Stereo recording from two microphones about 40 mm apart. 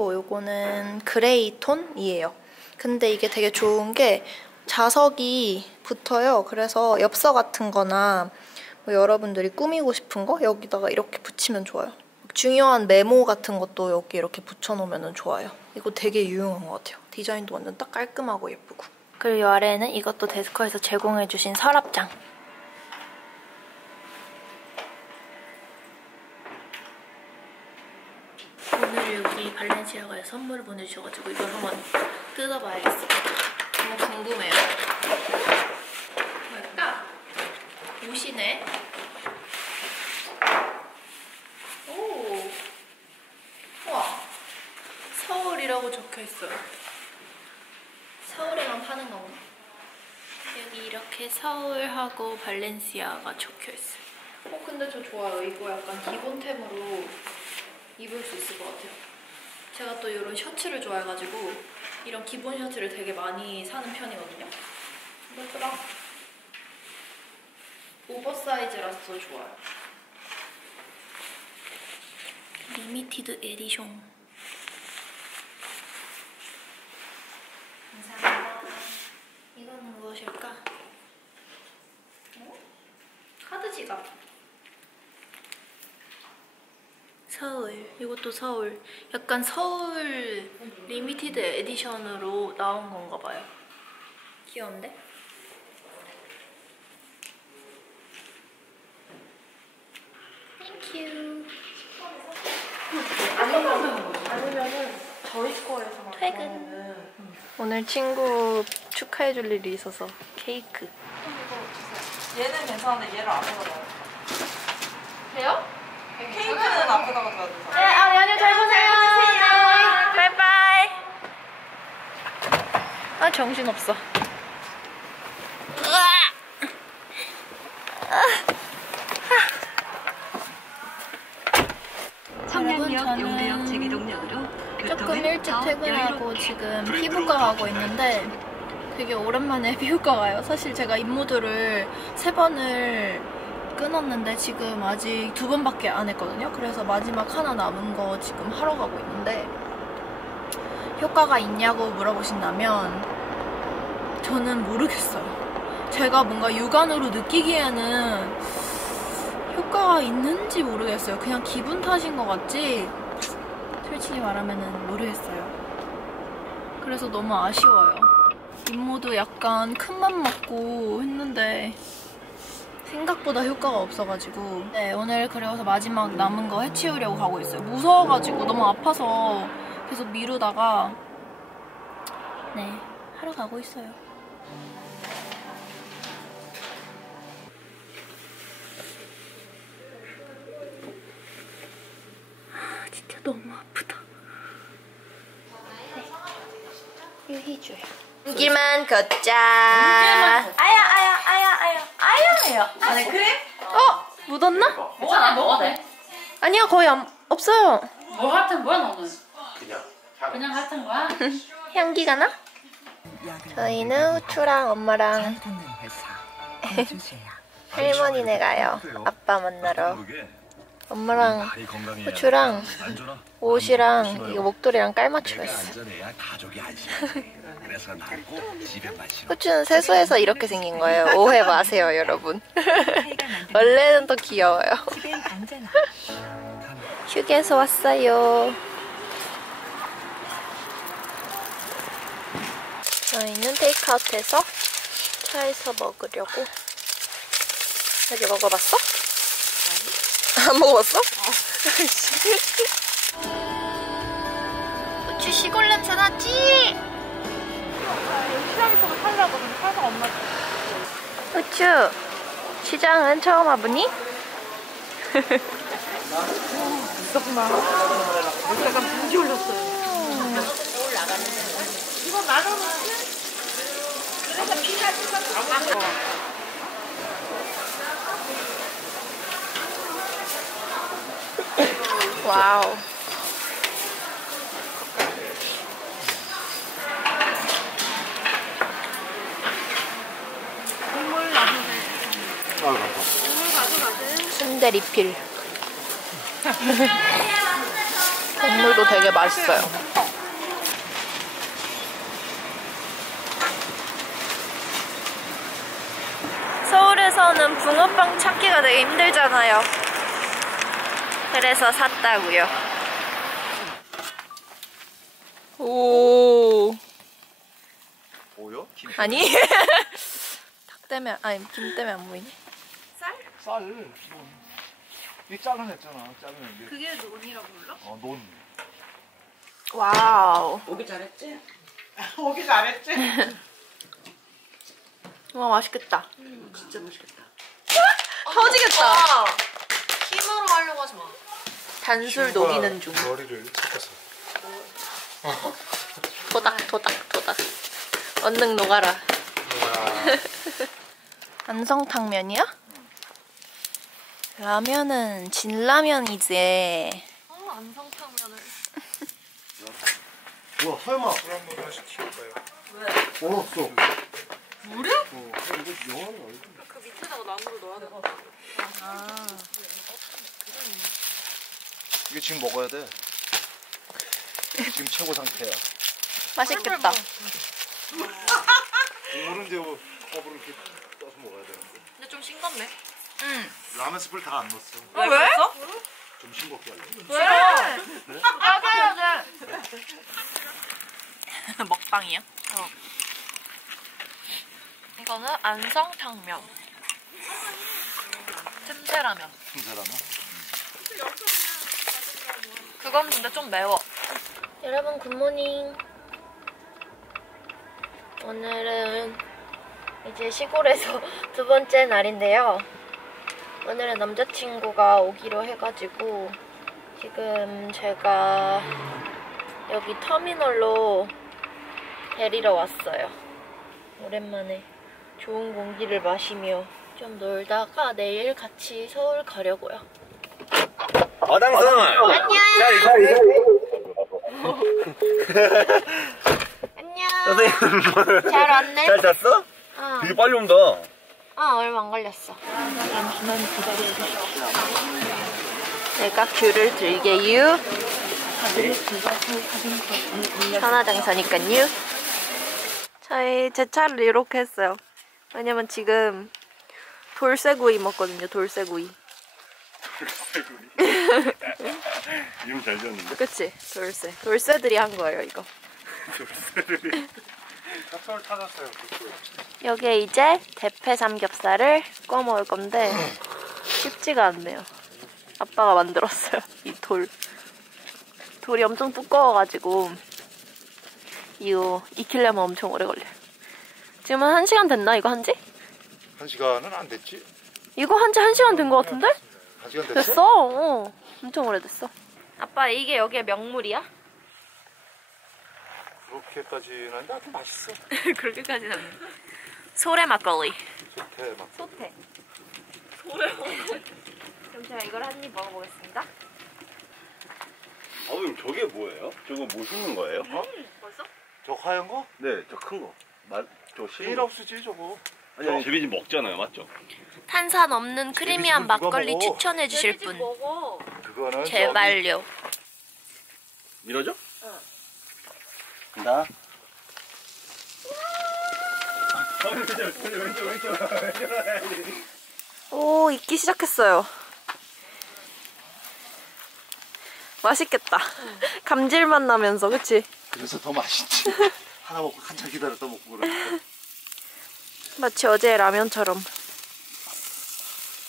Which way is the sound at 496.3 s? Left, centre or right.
Right.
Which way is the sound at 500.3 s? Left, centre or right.
Centre.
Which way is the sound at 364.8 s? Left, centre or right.
Left.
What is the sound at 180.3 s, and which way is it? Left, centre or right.
Speech, right.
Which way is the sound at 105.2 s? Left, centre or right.
Centre.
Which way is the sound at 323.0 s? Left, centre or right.
Centre.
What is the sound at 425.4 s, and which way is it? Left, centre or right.
Speech, centre.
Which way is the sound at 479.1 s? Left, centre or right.
Right.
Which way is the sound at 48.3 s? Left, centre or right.
Centre.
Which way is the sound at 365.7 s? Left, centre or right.
Centre.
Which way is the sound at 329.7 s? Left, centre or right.
Right.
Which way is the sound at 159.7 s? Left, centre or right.
Centre.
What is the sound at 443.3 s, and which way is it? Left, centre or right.
Speech, right.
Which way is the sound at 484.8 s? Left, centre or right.
Right.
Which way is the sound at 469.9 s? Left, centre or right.
Centre.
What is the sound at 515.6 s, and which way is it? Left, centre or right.
Speech, left.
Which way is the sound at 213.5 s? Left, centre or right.
Centre.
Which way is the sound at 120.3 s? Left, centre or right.
Centre.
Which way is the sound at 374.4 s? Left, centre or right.
Right.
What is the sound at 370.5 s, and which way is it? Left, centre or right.
Crumpling, right.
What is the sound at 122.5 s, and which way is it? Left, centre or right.
Vehicle, left.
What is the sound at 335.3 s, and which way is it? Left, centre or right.
Speech, right.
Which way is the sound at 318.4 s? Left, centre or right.
Centre.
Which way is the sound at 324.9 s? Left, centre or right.
Right.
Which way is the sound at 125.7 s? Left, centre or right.
Centre.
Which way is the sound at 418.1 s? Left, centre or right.
Centre.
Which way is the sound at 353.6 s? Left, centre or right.
Centre.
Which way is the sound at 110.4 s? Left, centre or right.
Centre.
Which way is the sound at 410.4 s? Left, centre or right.
Centre.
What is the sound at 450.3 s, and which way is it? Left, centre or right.
Speech, centre.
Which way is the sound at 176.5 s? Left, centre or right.
Right.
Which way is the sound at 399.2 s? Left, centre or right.
Centre.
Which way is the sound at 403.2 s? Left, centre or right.
Right.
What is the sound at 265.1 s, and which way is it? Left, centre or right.
Speech, centre.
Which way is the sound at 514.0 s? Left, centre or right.
Right.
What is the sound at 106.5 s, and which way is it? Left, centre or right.
Speech, centre.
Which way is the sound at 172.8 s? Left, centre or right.
Right.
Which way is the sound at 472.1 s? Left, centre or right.
Centre.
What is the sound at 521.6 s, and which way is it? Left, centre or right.
A woman's voice, centre.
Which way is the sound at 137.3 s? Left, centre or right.
Right.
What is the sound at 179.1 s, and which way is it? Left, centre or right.
Speech, centre.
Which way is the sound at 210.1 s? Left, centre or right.
Centre.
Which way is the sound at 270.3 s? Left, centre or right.
Centre.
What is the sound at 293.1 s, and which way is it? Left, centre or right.
Snake, left.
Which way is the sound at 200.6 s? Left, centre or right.
Left.